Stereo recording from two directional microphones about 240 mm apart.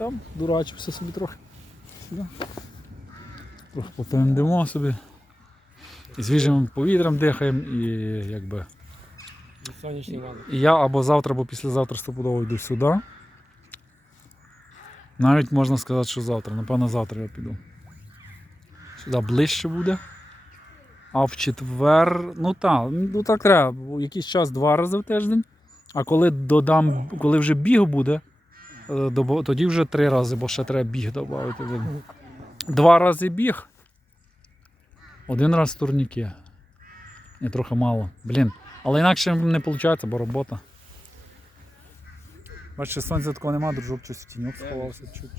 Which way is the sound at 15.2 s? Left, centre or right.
Centre.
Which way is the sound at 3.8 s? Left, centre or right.
Centre.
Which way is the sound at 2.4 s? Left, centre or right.
Centre.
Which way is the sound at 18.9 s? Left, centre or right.
Centre.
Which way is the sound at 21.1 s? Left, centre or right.
Centre.